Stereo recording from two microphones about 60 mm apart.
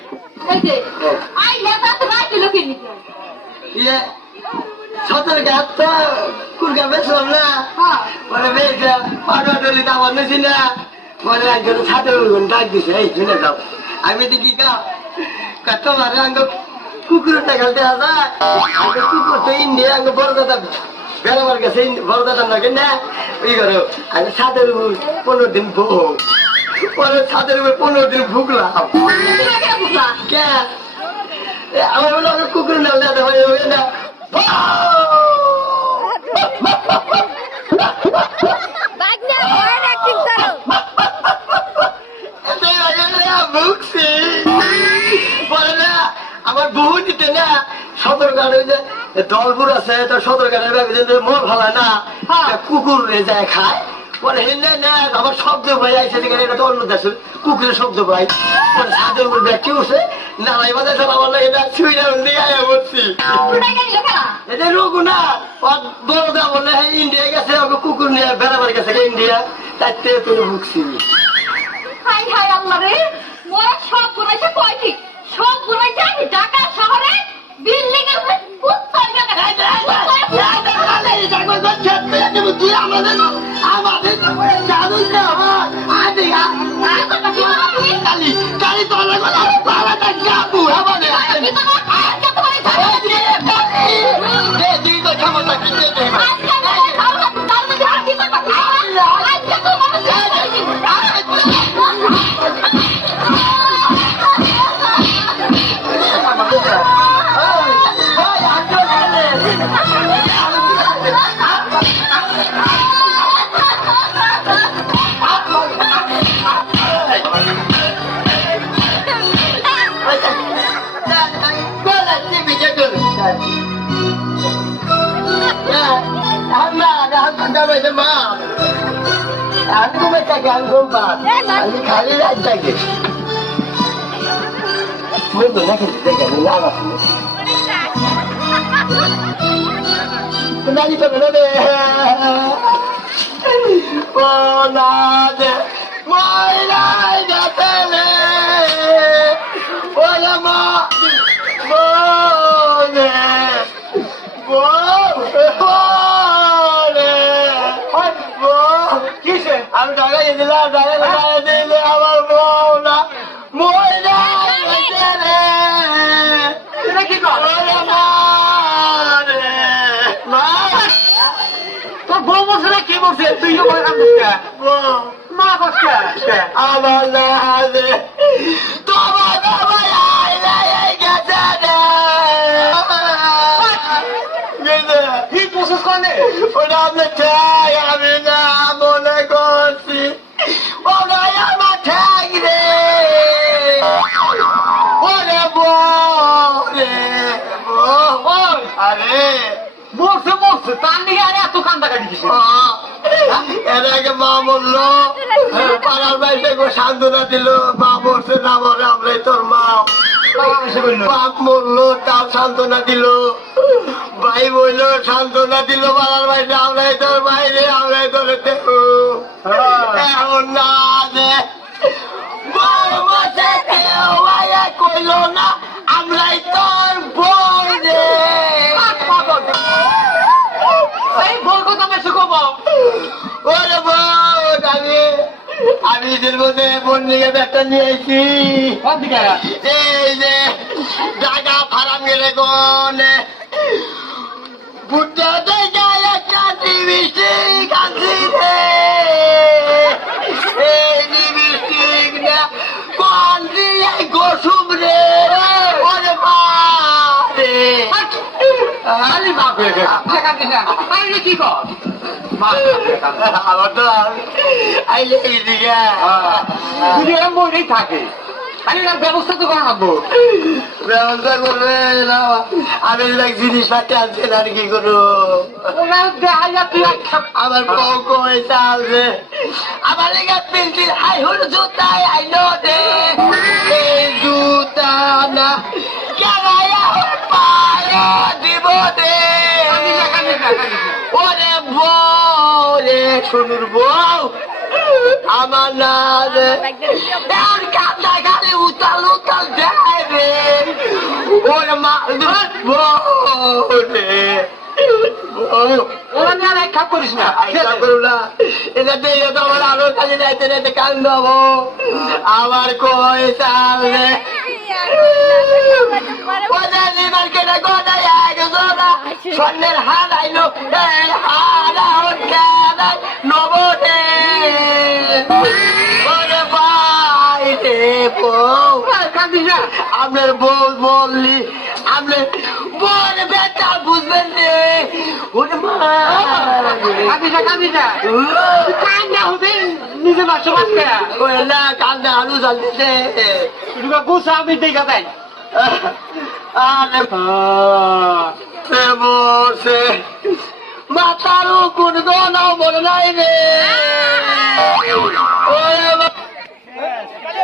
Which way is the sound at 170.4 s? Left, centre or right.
Left.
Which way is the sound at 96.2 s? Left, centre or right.
Left.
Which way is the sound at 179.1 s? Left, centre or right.
Left.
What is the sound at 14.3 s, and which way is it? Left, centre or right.
Speech, left.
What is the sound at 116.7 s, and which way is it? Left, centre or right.
Music, left.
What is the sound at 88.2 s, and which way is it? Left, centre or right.
Music, centre.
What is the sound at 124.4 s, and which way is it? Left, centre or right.
Music, left.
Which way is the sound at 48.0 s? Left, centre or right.
Left.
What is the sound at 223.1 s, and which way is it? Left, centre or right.
Music, left.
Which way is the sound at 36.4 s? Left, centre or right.
Left.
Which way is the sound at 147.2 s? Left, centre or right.
Left.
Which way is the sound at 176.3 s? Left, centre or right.
Left.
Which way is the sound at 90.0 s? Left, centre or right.
Right.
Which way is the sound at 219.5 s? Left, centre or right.
Left.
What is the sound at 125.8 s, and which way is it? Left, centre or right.
Music, left.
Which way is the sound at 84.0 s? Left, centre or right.
Left.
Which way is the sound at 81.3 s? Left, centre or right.
Right.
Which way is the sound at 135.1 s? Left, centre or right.
Left.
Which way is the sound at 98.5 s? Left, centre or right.
Left.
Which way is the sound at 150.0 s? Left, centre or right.
Left.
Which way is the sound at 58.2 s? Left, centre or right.
Left.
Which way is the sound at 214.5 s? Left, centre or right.
Left.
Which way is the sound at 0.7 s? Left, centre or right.
Left.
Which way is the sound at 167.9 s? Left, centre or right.
Left.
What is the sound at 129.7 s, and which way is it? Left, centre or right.
Speech, left.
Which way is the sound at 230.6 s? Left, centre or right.
Left.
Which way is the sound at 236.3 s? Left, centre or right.
Left.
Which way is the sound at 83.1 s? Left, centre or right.
Left.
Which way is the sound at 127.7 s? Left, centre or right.
Left.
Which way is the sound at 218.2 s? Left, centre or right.
Left.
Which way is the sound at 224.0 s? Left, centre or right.
Left.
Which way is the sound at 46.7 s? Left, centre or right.
Left.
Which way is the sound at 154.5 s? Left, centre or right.
Left.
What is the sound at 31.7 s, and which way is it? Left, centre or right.
A man's voice, left.